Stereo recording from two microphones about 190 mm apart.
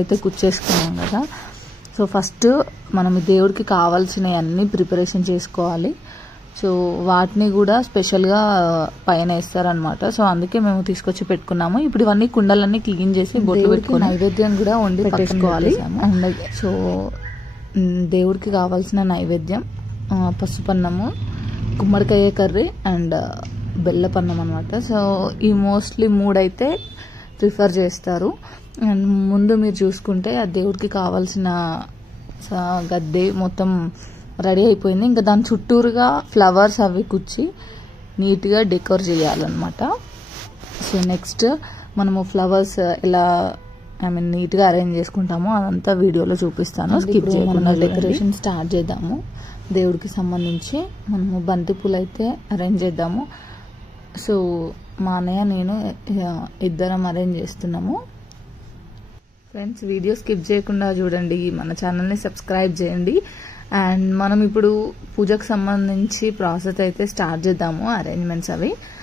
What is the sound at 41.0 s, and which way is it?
Speech, 15° left (ahead or behind).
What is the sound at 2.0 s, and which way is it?
A woman's voice, 15° left (ahead or behind).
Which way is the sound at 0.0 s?
20° left (ahead or behind).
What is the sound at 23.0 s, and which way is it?
A woman's voice, 20° left (ahead or behind).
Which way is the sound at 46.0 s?
15° left (ahead or behind).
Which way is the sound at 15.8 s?
20° left (ahead or behind).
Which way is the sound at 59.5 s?
15° left (ahead or behind).